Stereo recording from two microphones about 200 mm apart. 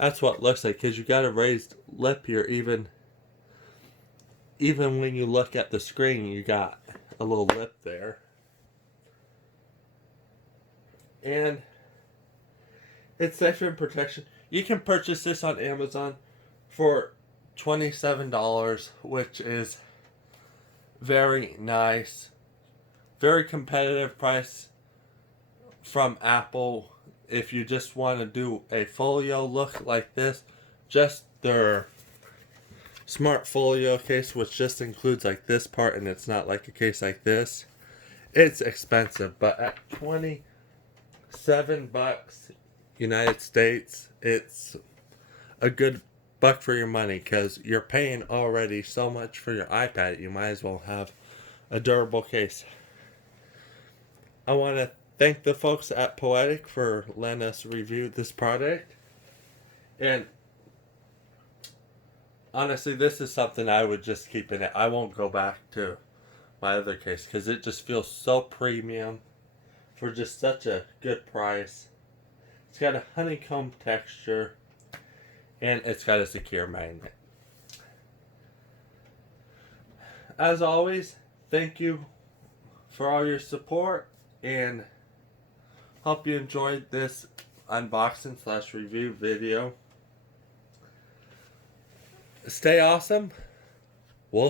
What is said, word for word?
That's what it looks like, because you got a raised lip here. Even, even when you look at the screen, you got a little lip there. And it's safe and protection. You can purchase this on Amazon for twenty-seven dollars, which is very nice. Very competitive price from Apple. If you just want to do a folio look like this, just their smart folio case, which just includes like this part, and it's not like a case like this. It's expensive, but at twenty-seven bucks United States, it's a good buck for your money, because you're paying already so much for your iPad. You might as well have a durable case. I want to thank the folks at Poetic for letting us review this product. And honestly, this is something I would just keep in it. I won't go back to my other case, because it just feels so premium for just such a good price. It's got a honeycomb texture, and it's got a secure magnet. As always, thank you for all your support, and hope you enjoyed this unboxing slash review video. Stay awesome.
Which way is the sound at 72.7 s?
35° left (ahead or behind).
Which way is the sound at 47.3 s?
45° left (ahead or behind).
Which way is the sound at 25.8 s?
25° left (ahead or behind).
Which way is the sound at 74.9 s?
20° left (ahead or behind).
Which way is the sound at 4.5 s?
30° left (ahead or behind).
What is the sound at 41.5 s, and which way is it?
Speech, 50° left (ahead or behind).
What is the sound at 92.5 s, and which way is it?
Speech, 50° left (ahead or behind).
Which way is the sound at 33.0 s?
55° left (ahead or behind).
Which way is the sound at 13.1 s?
35° left (ahead or behind).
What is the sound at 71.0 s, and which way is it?
Speech, 30° left (ahead or behind).